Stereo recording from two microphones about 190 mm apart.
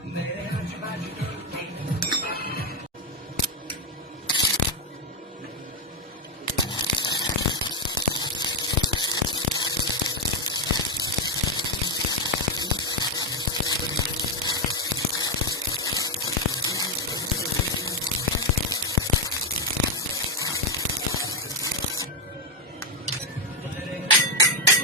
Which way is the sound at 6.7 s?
25° left (ahead or behind).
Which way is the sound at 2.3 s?
55° left (ahead or behind).